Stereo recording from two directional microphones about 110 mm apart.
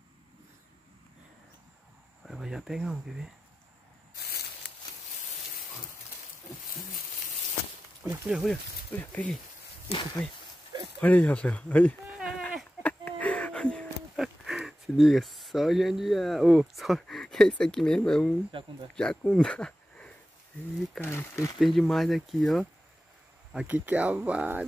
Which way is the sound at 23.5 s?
10° right (ahead or behind).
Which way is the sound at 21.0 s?
25° left (ahead or behind).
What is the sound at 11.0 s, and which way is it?
Speech, 15° left (ahead or behind).